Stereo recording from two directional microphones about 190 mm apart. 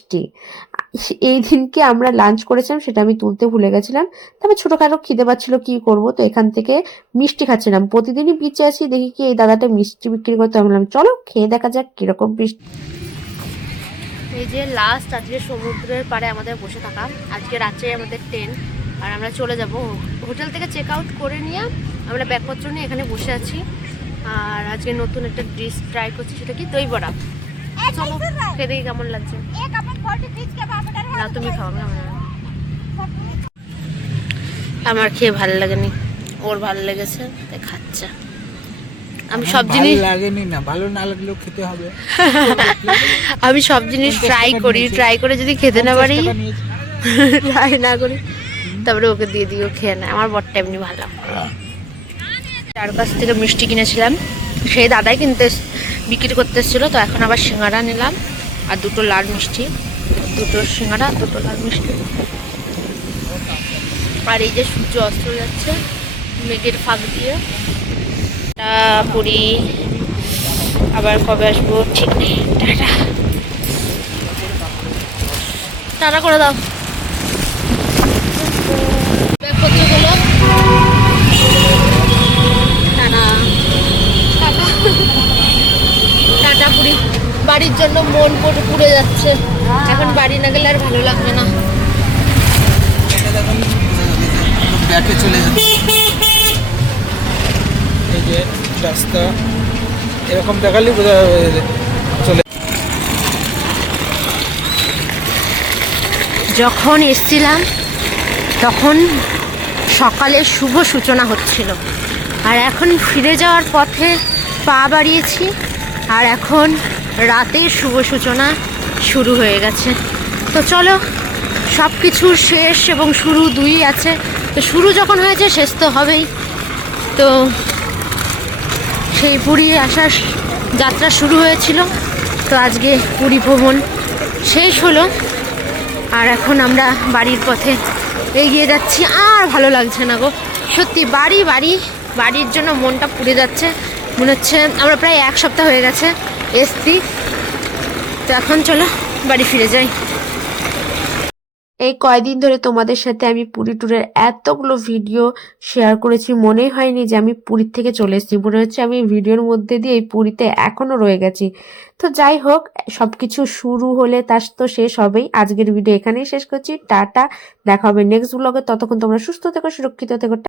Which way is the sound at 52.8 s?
Centre (ahead or behind).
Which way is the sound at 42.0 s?
Centre (ahead or behind).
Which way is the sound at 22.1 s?
Centre (ahead or behind).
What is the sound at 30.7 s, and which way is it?
Vehicle, 10° left (ahead or behind).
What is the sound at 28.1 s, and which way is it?
Speech, 15° right (ahead or behind).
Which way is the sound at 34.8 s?
5° right (ahead or behind).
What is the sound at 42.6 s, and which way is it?
Speech, 5° left (ahead or behind).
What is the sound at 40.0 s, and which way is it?
A man's voice, 35° left (ahead or behind).